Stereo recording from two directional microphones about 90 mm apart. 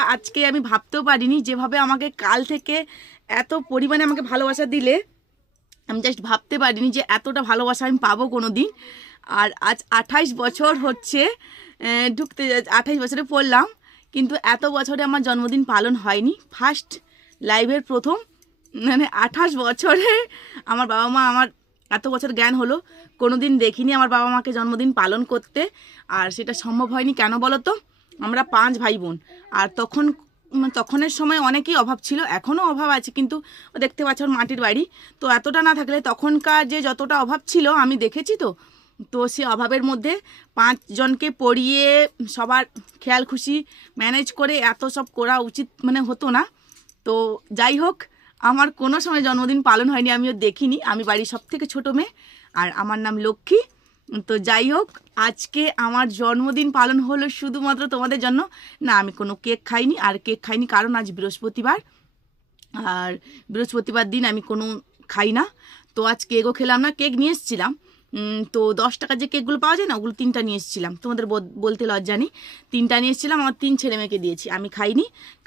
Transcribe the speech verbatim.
আজকে আমি ভাবতেও পারিনি যেভাবে আমাকে কাল থেকে এত পরিমাণে আমাকে ভালোবাসা দিলে, আমি জাস্ট ভাবতে পারিনি যে এতটা ভালোবাসা আমি পাবো কোনো দিন। আর আজ আঠাইশ বছর হচ্ছে ঢুকতে আঠাইশ বছরে পড়লাম, কিন্তু এত বছরে আমার জন্মদিন পালন হয়নি। ফার্স্ট লাইভের প্রথম মানে আঠাশ বছরে আমার বাবা মা আমার এত বছর জ্ঞান হলো, কোনো দিন দেখিনি আমার বাবা মাকে জন্মদিন পালন করতে। আর সেটা সম্ভব হয়নি কেন বলো তো, আমরা পাঁচ ভাই বোন, আর তখন তখনের সময় অনেকই অভাব ছিল, এখনও অভাব আছে, কিন্তু দেখতে পাচ্ছ মাটির বাড়ি, তো এতটা না থাকলে তখনকার যে যতটা অভাব ছিল আমি দেখেছি। তো তো সে অভাবের মধ্যে পাঁচজনকে পড়িয়ে সবার খেয়াল খুশি ম্যানেজ করে এত সব করা উচিত মানে হতো না। তো যাই হোক, আমার কোনো সময় জন্মদিন পালন হয়নি, আমিও দেখিনি। আমি বাড়ির সব থেকে ছোটো মেয়ে, আর আমার নাম লক্ষ্মী। তো যাই হোক, আজকে আমার জন্মদিন পালন হলো শুধুমাত্র তোমাদের জন্য। না, আমি কোনো কেক খাইনি, আর কেক খাইনি কারণ আজ বৃহস্পতিবার, আর বৃহস্পতিবার দিন আমি কোনো খাই না। তো আজ কেকও খেলাম না। কেক নিয়ে এসেছিলাম, তো দশ টাকার যে কেকগুলো পাওয়া যায় না, ওগুলো তিনটা নিয়ে এসেছিলাম, তোমাদের বলতে লজ্জা নেই, তিনটা নিয়ে এসেছিলাম। আমার তিন ছেলে মেয়েকে দিয়েছি, আমি খাইনি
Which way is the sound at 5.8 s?
40° left (ahead or behind).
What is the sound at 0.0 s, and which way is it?
Speech, 40° left (ahead or behind).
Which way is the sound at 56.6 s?
40° left (ahead or behind).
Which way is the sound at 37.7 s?
40° left (ahead or behind).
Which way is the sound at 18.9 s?
40° left (ahead or behind).